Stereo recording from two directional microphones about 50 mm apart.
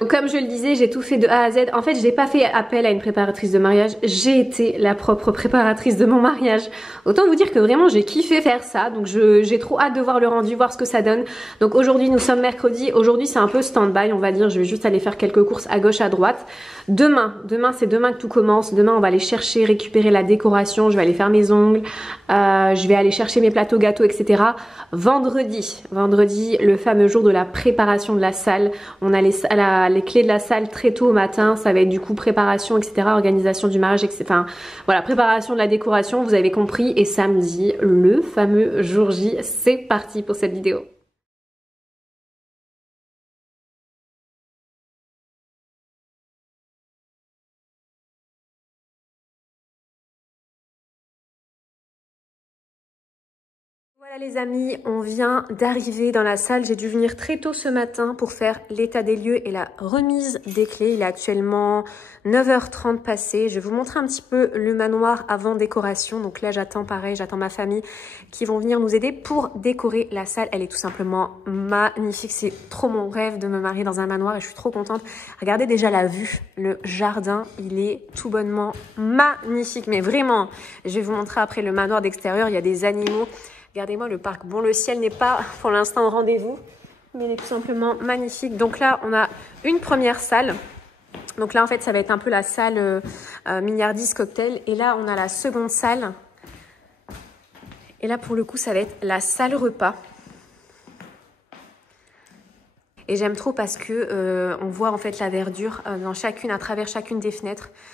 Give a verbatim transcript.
Donc comme je le disais, j'ai tout fait de A à Z. En fait, j'ai pas fait appel à une préparatrice de mariage, j'ai été la propre préparatrice de mon mariage. Autant vous dire que vraiment j'ai kiffé faire ça, donc j'ai trop hâte de voir le rendu, voir ce que ça donne. Donc aujourd'hui nous sommes mercredi, aujourd'hui c'est un peu stand-by on va dire, je vais juste aller faire quelques courses à gauche à droite. Demain, demain c'est demain que tout commence, demain on va aller chercher, récupérer la décoration, je vais aller faire mes ongles, euh, je vais aller chercher mes plateaux gâteaux, et cetera. Vendredi, vendredi le fameux jour de la préparation de la salle, on a les, la, les clés de la salle très tôt au matin, ça va être du coup préparation, et cetera. Organisation du mariage, et cetera. Enfin voilà, préparation de la décoration, vous avez compris. Et samedi, le fameux jour J, c'est parti pour cette vidéo. Voilà les amis, on vient d'arriver dans la salle. J'ai dû venir très tôt ce matin pour faire l'état des lieux et la remise des clés. Il est actuellement neuf heures trente passées. Je vais vous montrer un petit peu le manoir avant décoration. Donc là j'attends pareil, j'attends ma famille qui vont venir nous aider pour décorer la salle. Elle est tout simplement magnifique. C'est trop mon rêve de me marier dans un manoir et je suis trop contente. Regardez déjà la vue, le jardin, il est tout bonnement magnifique. Mais vraiment, je vais vous montrer après le manoir d'extérieur. Il y a des animaux. Regardez-moi le parc. Bon, le ciel n'est pas pour l'instant au rendez-vous, mais il est tout simplement magnifique. Donc là, on a une première salle. Donc là, en fait, ça va être un peu la salle euh, euh, milliardiste cocktail. Et là, on a la seconde salle. Et là, pour le coup, ça va être la salle repas. Et j'aime trop parce que euh, on voit en fait la verdure euh, dans chacune, à travers chacune des fenêtres.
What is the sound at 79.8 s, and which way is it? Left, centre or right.
A woman's voice, left.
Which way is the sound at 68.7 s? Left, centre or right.
Left.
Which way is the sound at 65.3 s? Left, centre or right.
Left.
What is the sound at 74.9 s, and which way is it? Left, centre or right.
A woman's voice, left.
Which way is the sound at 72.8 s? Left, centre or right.
Left.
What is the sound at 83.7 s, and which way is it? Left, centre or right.
A woman's voice, left.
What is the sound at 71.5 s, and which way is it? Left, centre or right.
A woman's voice, centre.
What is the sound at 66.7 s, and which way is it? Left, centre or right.
A woman's voice, left.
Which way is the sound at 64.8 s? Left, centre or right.
Left.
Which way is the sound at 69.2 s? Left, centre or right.
Left.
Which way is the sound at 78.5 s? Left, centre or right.
Left.